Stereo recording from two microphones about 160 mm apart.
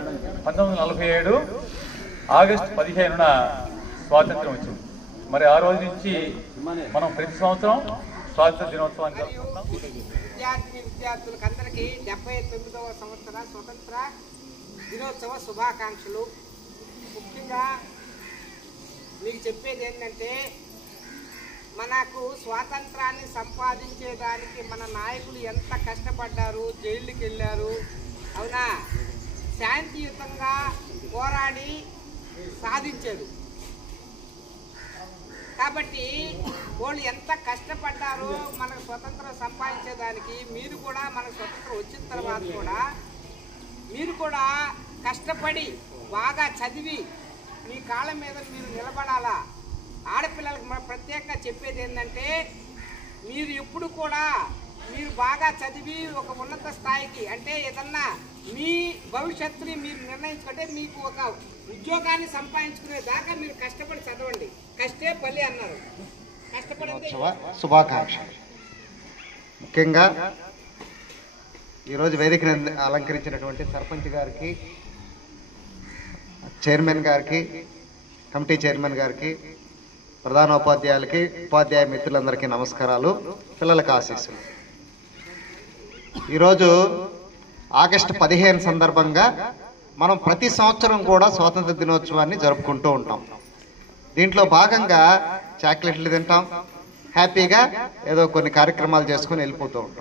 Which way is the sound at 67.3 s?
90° right.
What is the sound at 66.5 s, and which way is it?
A man's voice, 45° right (ahead or behind).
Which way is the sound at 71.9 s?
60° right (ahead or behind).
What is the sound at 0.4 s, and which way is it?
A man's voice, 5° left (ahead or behind).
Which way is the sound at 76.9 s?
40° right (ahead or behind).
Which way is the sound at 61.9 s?
50° right (ahead or behind).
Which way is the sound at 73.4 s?
55° right (ahead or behind).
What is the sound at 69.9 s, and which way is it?
A man's voice, 50° right (ahead or behind).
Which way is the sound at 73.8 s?
45° right (ahead or behind).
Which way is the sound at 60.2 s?
20° right (ahead or behind).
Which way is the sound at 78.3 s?
50° right (ahead or behind).